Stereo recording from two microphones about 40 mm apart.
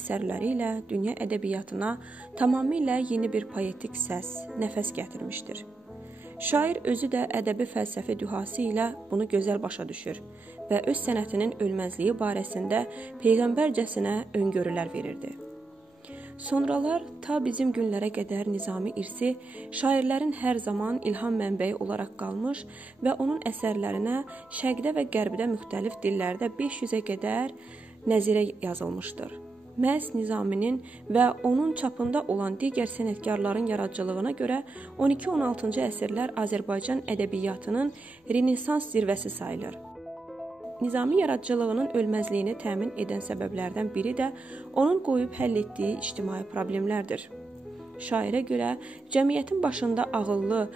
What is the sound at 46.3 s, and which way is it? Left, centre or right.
Speech, right.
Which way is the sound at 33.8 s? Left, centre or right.
Right.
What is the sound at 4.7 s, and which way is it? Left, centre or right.
Speech, right.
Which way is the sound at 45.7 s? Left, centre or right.
Right.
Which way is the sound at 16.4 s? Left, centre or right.
Right.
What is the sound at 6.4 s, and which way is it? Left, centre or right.
A woman's voice, right.